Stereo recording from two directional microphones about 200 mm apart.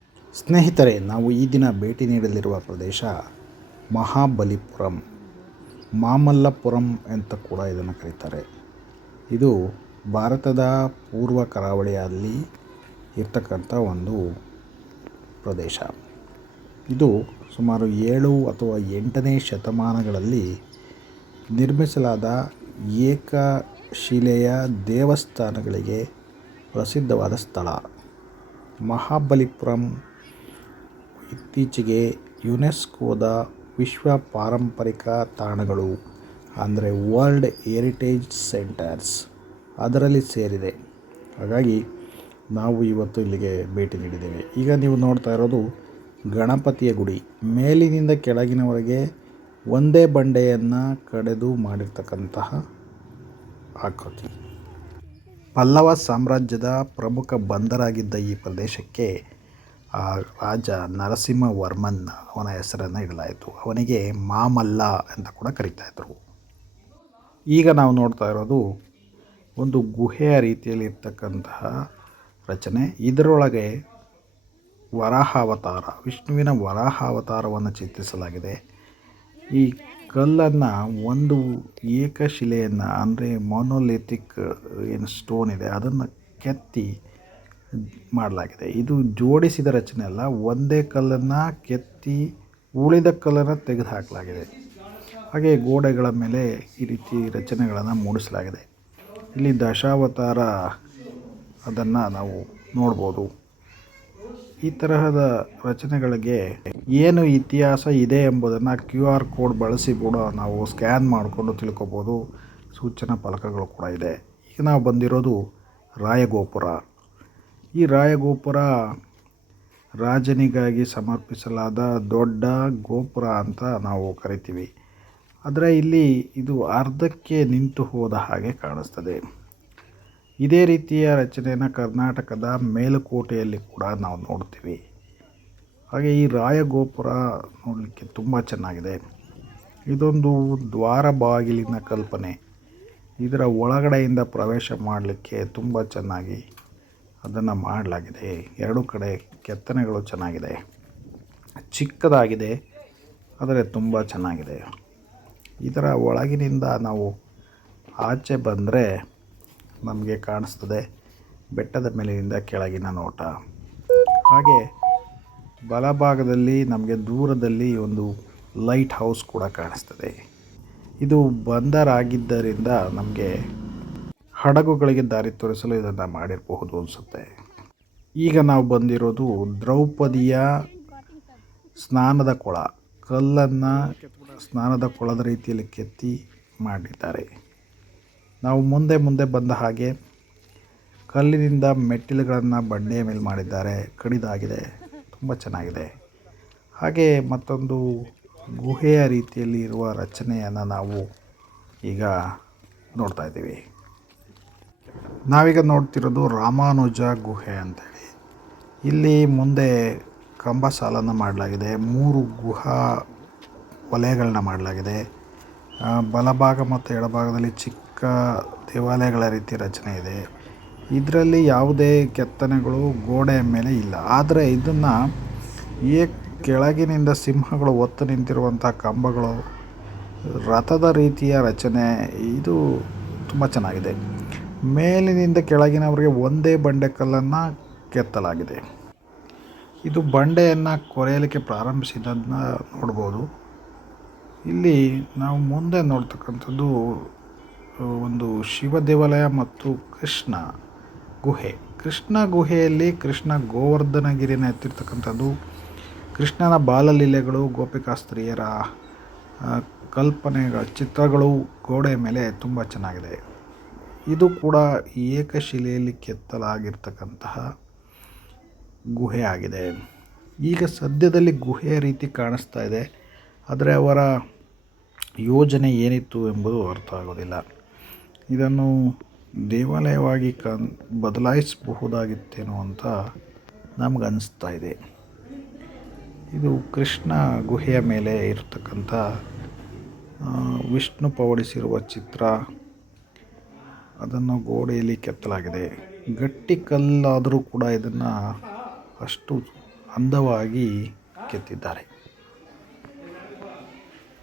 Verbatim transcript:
ಸ್ನೇಹಿತರೆ, ನಾವು ಈ ದಿನ ಭೇಟಿ ನೀಡಲಿರುವ ಪ್ರದೇಶ ಮಹಾಬಲಿಪುರಂ, ಮಾಮಲ್ಲಪುರಂ ಅಂತ ಕೂಡ ಇದನ್ನು ಕರೀತಾರೆ. ಇದು ಭಾರತದ ಪೂರ್ವ ಕರಾವಳಿಯಲ್ಲಿ ಇರ್ತಕ್ಕಂಥ ಒಂದು ಪ್ರದೇಶ. ಇದು ಸುಮಾರು ಏಳು ಅಥವಾ ಎಂಟನೇ ಶತಮಾನಗಳಲ್ಲಿ ನಿರ್ಮಿಸಲಾದ ಏಕಶಿಲೆಯ ದೇವಸ್ಥಾನಗಳಿಗೆ ಪ್ರಸಿದ್ಧವಾದ ಸ್ಥಳ. ಮಹಾಬಲಿಪುರಂ ಇತ್ತೀಚೆಗೆ ಯುನೆಸ್ಕೋದ ವಿಶ್ವ ಪಾರಂಪರಿಕ ತಾಣಗಳು ಅಂದರೆ ವರ್ಲ್ಡ್ ಹೆರಿಟೇಜ್ ಸೆಂಟರ್ಸ್ ಅದರಲ್ಲಿ ಸೇರಿದೆ. ಹಾಗಾಗಿ ನಾವು ಇವತ್ತು ಇಲ್ಲಿಗೆ ಭೇಟಿ ನೀಡಿದ್ದೇವೆ. ಈಗ ನೀವು ನೋಡ್ತಾ ಇರೋದು ಗಣಪತಿಯ ಗುಡಿ. ಮೇಲಿನಿಂದ ಕೆಳಗಿನವರೆಗೆ ಒಂದೇ ಬಂಡೆಯನ್ನು ಕಡೆದು ಮಾಡಿರ್ತಕ್ಕಂತಹ ಆಕೃತಿ. ಪಲ್ಲವ ಸಾಮ್ರಾಜ್ಯದ ಪ್ರಮುಖ ಬಂದರಾಗಿದ್ದ ಈ ಪ್ರದೇಶಕ್ಕೆ ಆ ರಾಜ ನರಸಿಂಹವರ್ಮನ್ ಅವನ ಹೆಸರನ್ನು ಇಡಲಾಯಿತು. ಅವನಿಗೆ ಮಾಮಲ್ಲ ಅಂತ ಕೂಡ ಕರೀತಾಯಿದ್ರು. ಈಗ ನಾವು ನೋಡ್ತಾ ಇರೋದು ಒಂದು ಗುಹೆಯ ರೀತಿಯಲ್ಲಿ ಇರ್ತಕ್ಕಂತಹ ರಚನೆ. ಇದರೊಳಗೆ ವರಾಹಾವತಾರ, ವಿಷ್ಣುವಿನ ವರಾಹಾವತಾರವನ್ನು ಚಿತ್ರಿಸಲಾಗಿದೆ. ಈ ಕಲ್ಲನ್ನು ಒಂದು ಏಕಶಿಲೆಯನ್ನು ಅಂದರೆ ಮೊನೋಲಿಥಿಕ್ ಏನು ಸ್ಟೋನ್ ಇದೆ ಅದನ್ನು ಕೆತ್ತಿ ಮಾಡಲಾಗಿದೆ. ಇದು ಜೋಡಿಸಿದ ರಚನೆ ಅಲ್ಲ, ಒಂದೇ ಕಲ್ಲನ್ನು ಕೆತ್ತಿ ಉಳಿದ ಕಲ್ಲನ್ನು ತೆಗೆದು ಹಾಕಲಾಗಿದೆ. ಹಾಗೆ ಗೋಡೆಗಳ ಮೇಲೆ ಈ ರೀತಿ ರಚನೆಗಳನ್ನು ಮೂಡಿಸಲಾಗಿದೆ. ಇಲ್ಲಿ ದಶಾವತಾರ ಅದನ್ನು ನಾವು ನೋಡ್ಬೋದು. ಈ ತರಹದ ರಚನೆಗಳಿಗೆ ಏನು ಇತಿಹಾಸ ಇದೆ ಎಂಬುದನ್ನು ಕ್ಯೂ ಆರ್ ಕೋಡ್ ಬಳಸಿ ಕೂಡ ನಾವು ಸ್ಕ್ಯಾನ್ ಮಾಡಿಕೊಂಡು ತಿಳ್ಕೊಬೋದು. ಸೂಚನಾ ಫಲಕಗಳು ಕೂಡ ಇದೆ. ಈಗ ನಾವು ಬಂದಿರೋದು ರಾಯಗೋಪುರ. ಈ ರಾಯಗೋಪುರ ರಾಜನಿಗಾಗಿ ಸಮರ್ಪಿಸಲಾದ ದೊಡ್ಡ ಗೋಪುರ ಅಂತ ನಾವು ಕರಿತೀವಿ. ಆದರೆ ಇಲ್ಲಿ ಇದು ಅರ್ಧಕ್ಕೆ ನಿಂತು ಹೋದ ಹಾಗೆ ಕಾಣಿಸ್ತದೆ. ಇದೇ ರೀತಿಯ ರಚನೆಯನ್ನು ಕರ್ನಾಟಕದ ಮೇಲುಕೋಟೆಯಲ್ಲಿ ಕೂಡ ನಾವು ನೋಡ್ತೀವಿ. ಹಾಗೆ ಈ ರಾಯಗೋಪುರ ನೋಡಲಿಕ್ಕೆ ತುಂಬ ಚೆನ್ನಾಗಿದೆ. ಇದೊಂದು ದ್ವಾರ ಬಾಗಿಲಿನ ಕಲ್ಪನೆ. ಇದರ ಒಳಗಡೆಯಿಂದ ಪ್ರವೇಶ ಮಾಡಲಿಕ್ಕೆ ತುಂಬ ಚೆನ್ನಾಗಿ ಅದನ್ನು ಮಾಡಲಾಗಿದೆ. ಎರಡು ಕಡೆ ಕೆತ್ತನೆಗಳು ಚೆನ್ನಾಗಿದೆ. ಚಿಕ್ಕದಾಗಿದೆ ಆದರೆ ತುಂಬ ಚೆನ್ನಾಗಿದೆ. ಇದರ ಒಳಗಿನಿಂದ ನಾವು ಆಚೆ ಬಂದರೆ ನಮಗೆ ಕಾಣಿಸ್ತದೆ ಬೆಟ್ಟದ ಮೇಲಿನಿಂದ ಕೆಳಗಿನ ನೋಟ. ಹಾಗೆ ಬಲಭಾಗದಲ್ಲಿ ನಮಗೆ ದೂರದಲ್ಲಿ ಒಂದು ಲೈಟ್ ಹೌಸ್ ಕೂಡ ಕಾಣಿಸ್ತದೆ. ಇದು ಬಂದರಾಗಿದ್ದರಿಂದ ನಮಗೆ ಹಡಗುಗಳಿಗೆ ದಾರಿ ತೋರಿಸಲು ಇದನ್ನು ಮಾಡಿರಬಹುದು ಅನಿಸುತ್ತೆ. ಈಗ ನಾವು ಬಂದಿರೋದು ದ್ರೌಪದಿಯ ಸ್ನಾನದ ಕೊಳ. ಕಲ್ಲನ್ನು ಸ್ನಾನದ ಕೊಳದ ರೀತಿಯಲ್ಲಿ ಕೆತ್ತಿ ಮಾಡಿದ್ದಾರೆ. ನಾವು ಮುಂದೆ ಮುಂದೆ ಬಂದ ಹಾಗೆ ಕಲ್ಲಿನಿಂದ ಮೆಟ್ಟಿಲುಗಳನ್ನು ಬಂಡೆಯ ಮೇಲೆ ಮಾಡಿದ್ದಾರೆ. ಕಡಿದಾಗಿದೆ, ತುಂಬ ಚೆನ್ನಾಗಿದೆ. ಹಾಗೆ ಮತ್ತೊಂದು ಗುಹೆಯ ರೀತಿಯಲ್ಲಿ ಇರುವ ರಚನೆಯನ್ನು ನಾವು ಈಗ ನೋಡ್ತಾ ಇದ್ದೀವಿ. ನಾವೀಗ ನೋಡ್ತಿರೋದು ರಾಮಾನುಜ ಗುಹೆ ಅಂತೇಳಿ. ಇಲ್ಲಿ ಮುಂದೆ ಕಂಬ ಸಾಲನ್ನು ಮಾಡಲಾಗಿದೆ. ಮೂರು ಗುಹಾ ವಲಯಗಳನ್ನ ಮಾಡಲಾಗಿದೆ. ಬಲಭಾಗ ಮತ್ತು ಎಡಭಾಗದಲ್ಲಿ ಚಿಕ್ಕ ದೇವಾಲಯಗಳ ರೀತಿ ರಚನೆ ಇದೆ. ಇದರಲ್ಲಿ ಯಾವುದೇ ಕೆತ್ತನೆಗಳು ಗೋಡೆಯ ಮೇಲೆ ಇಲ್ಲ. ಆದರೆ ಇದನ್ನು ಈ ಕೆಳಗಿನಿಂದ ಸಿಂಹಗಳು ಒತ್ತು ನಿಂತಿರುವಂಥ ಕಂಬಗಳು, ರಥದ ರೀತಿಯ ರಚನೆ, ಇದು ತುಂಬ ಚೆನ್ನಾಗಿದೆ. ಮೇಲಿನಿಂದ ಕೆಳಗಿನವರೆಗೆ ಒಂದೇ ಬಂಡೆಕಲ್ಲನ್ನು ಕೆತ್ತಲಾಗಿದೆ. ಇದು ಬಂಡೆಯನ್ನು ಕೊರೆಯಲಿಕ್ಕೆ ಪ್ರಾರಂಭಿಸಿದ್ದನ್ನು ನೋಡ್ಬೋದು. ಇಲ್ಲಿ ನಾವು ಮುಂದೆ ನೋಡ್ತಕ್ಕಂಥದ್ದು ಒಂದು ಶಿವ ದೇವಾಲಯ ಮತ್ತು ಕೃಷ್ಣ ಗುಹೆ. ಕೃಷ್ಣ ಗುಹೆಯಲ್ಲಿ ಕೃಷ್ಣ ಗೋವರ್ಧನಗಿರಿನ ಎತ್ತಿರ್ತಕ್ಕಂಥದ್ದು. ಕೃಷ್ಣನ ಬಾಲಲೀಲೆಗಳು, ಗೋಪಿಕಾಸ್ತ್ರೀಯರ ಕಲ್ಪನೆಗಳ ಚಿತ್ರಗಳು ಗೋಡೆಯ ಮೇಲೆ ತುಂಬ ಚೆನ್ನಾಗಿದೆ. ಇದು ಕೂಡ ಏಕಶಿಲೆಯಲ್ಲಿ ಕೆತ್ತಲಾಗಿರ್ತಕ್ಕಂತಹ ಗುಹೆ ಆಗಿದೆ. ಈಗ ಸದ್ಯದಲ್ಲಿ ಗುಹೆಯ ರೀತಿ ಕಾಣಿಸ್ತಾ ಇದೆ, ಆದರೆ ಅವರ ಯೋಜನೆ ಏನಿತ್ತು ಎಂಬುದು ಅರ್ಥ ಆಗೋದಿಲ್ಲ. ಇದನ್ನು ದೇವಾಲಯವಾಗಿ ಕನ್ ಬದಲಾಯಿಸಬಹುದಾಗಿತ್ತೇನೋ ಅಂತ ನಮಗನ್ನಿಸ್ತಾ ಇದೆ. ಇದು ಕೃಷ್ಣ ಗುಹೆಯ ಮೇಲೆ ಇರತಕ್ಕಂಥ ವಿಷ್ಣು ಪವಡಿಸಿರುವ ಚಿತ್ರ. ಅದನ್ನು ಗೋಡೆಯಲ್ಲಿ ಕೆತ್ತಲಾಗಿದೆ. ಗಟ್ಟಿ ಕಲ್ಲಾದರೂ ಕೂಡ ಇದನ್ನು ಅಷ್ಟು ಅಂದವಾಗಿ ಕೆತ್ತಿದ್ದಾರೆ.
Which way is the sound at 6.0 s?
15° right (ahead or behind).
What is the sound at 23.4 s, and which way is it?
Speech, 15° right (ahead or behind).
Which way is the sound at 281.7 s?
15° right (ahead or behind).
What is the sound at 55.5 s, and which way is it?
Speech, 10° right (ahead or behind).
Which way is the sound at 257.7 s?
Centre (ahead or behind).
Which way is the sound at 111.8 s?
20° right (ahead or behind).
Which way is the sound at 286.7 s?
Centre (ahead or behind).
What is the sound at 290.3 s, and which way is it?
Speech, 10° right (ahead or behind).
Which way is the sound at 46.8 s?
15° right (ahead or behind).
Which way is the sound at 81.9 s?
5° right (ahead or behind).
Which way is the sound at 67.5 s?
5° right (ahead or behind).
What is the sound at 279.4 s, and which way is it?
Speech, 5° left (ahead or behind).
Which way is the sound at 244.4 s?
Centre (ahead or behind).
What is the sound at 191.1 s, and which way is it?
A man's voice, 5° left (ahead or behind).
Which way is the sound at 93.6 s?
5° right (ahead or behind).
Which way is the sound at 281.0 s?
5° left (ahead or behind).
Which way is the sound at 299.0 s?
5° left (ahead or behind).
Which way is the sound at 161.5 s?
Centre (ahead or behind).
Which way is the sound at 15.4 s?
15° right (ahead or behind).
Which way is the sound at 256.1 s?
Centre (ahead or behind).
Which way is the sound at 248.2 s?
Centre (ahead or behind).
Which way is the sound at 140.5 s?
5° right (ahead or behind).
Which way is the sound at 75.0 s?
5° right (ahead or behind).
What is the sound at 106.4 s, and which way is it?
Speech, centre (ahead or behind).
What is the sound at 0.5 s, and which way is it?
Speech, 15° right (ahead or behind).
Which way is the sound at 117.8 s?
5° right (ahead or behind).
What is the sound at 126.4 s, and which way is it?
Speech, 5° right (ahead or behind).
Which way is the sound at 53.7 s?
15° right (ahead or behind).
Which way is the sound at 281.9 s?
5° left (ahead or behind).